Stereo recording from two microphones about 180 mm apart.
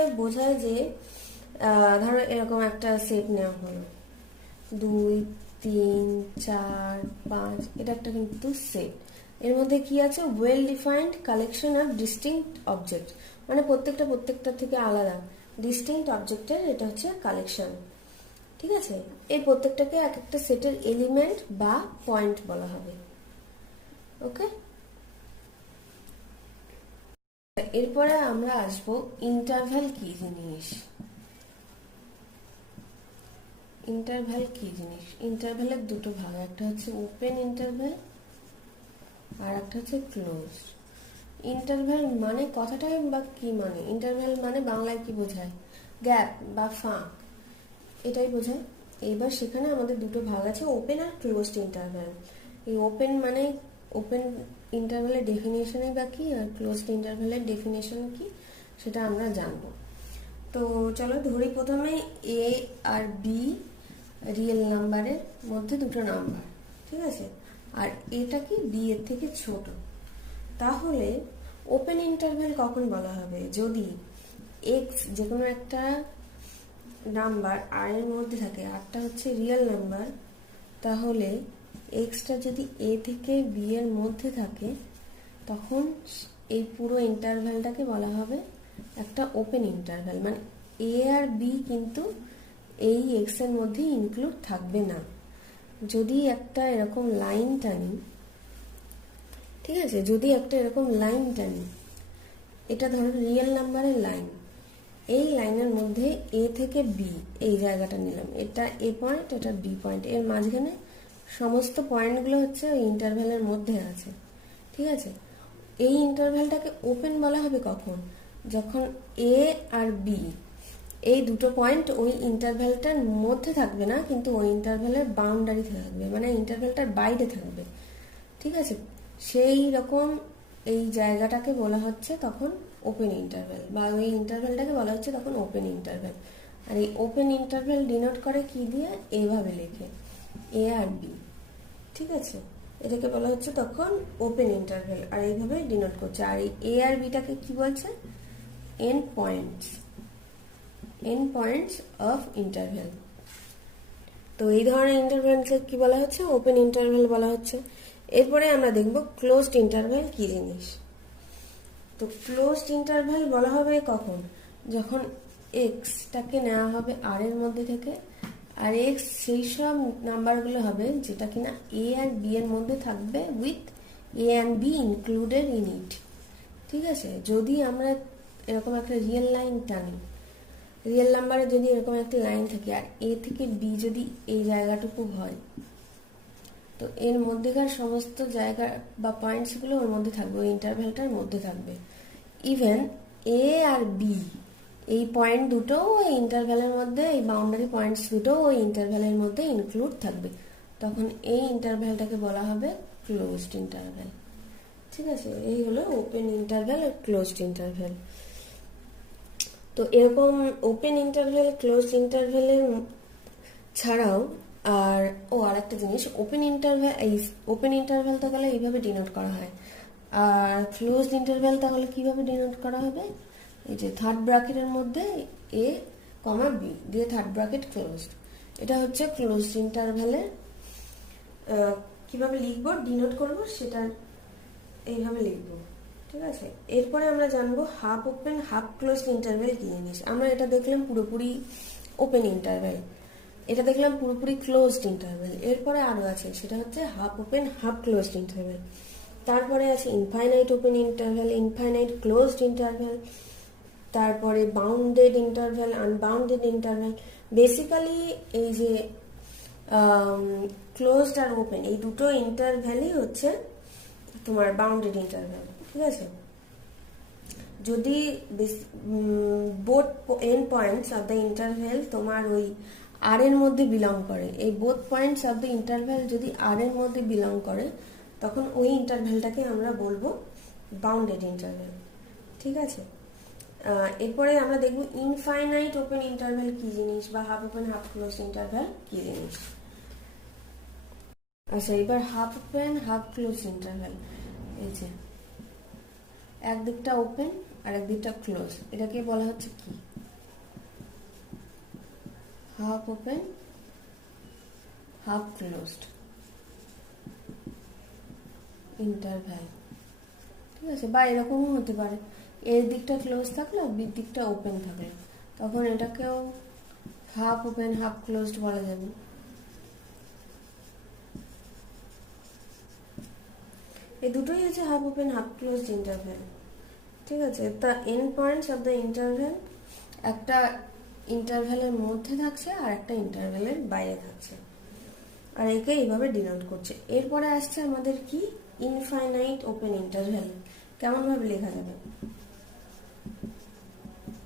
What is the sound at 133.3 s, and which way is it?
A woman's voice, 55° left (ahead or behind).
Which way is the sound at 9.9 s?
55° left (ahead or behind).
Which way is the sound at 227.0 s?
50° left (ahead or behind).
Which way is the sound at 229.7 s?
50° left (ahead or behind).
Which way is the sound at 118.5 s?
55° left (ahead or behind).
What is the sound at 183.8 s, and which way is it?
A woman's voice, 50° left (ahead or behind).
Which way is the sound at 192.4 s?
50° left (ahead or behind).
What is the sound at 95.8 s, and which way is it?
A woman's voice, 55° left (ahead or behind).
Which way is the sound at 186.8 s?
50° left (ahead or behind).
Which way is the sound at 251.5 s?
50° left (ahead or behind).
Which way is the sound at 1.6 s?
60° left (ahead or behind).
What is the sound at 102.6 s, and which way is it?
Speech, 55° left (ahead or behind).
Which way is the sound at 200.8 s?
50° left (ahead or behind).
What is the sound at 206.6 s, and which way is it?
Speech, 40° left (ahead or behind).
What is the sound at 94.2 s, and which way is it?
A woman's voice, 55° left (ahead or behind).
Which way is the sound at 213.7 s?
45° left (ahead or behind).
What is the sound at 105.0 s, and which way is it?
Speech, 60° left (ahead or behind).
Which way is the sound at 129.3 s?
55° left (ahead or behind).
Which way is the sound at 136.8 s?
55° left (ahead or behind).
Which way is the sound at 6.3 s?
55° left (ahead or behind).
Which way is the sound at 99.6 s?
40° left (ahead or behind).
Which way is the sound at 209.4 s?
45° left (ahead or behind).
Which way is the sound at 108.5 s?
55° left (ahead or behind).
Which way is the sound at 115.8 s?
55° left (ahead or behind).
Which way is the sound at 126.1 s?
55° left (ahead or behind).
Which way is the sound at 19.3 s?
60° left (ahead or behind).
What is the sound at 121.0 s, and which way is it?
A woman's voice, 55° left (ahead or behind).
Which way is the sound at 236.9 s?
60° left (ahead or behind).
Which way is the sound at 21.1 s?
55° left (ahead or behind).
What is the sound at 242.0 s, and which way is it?
A woman's voice, 55° left (ahead or behind).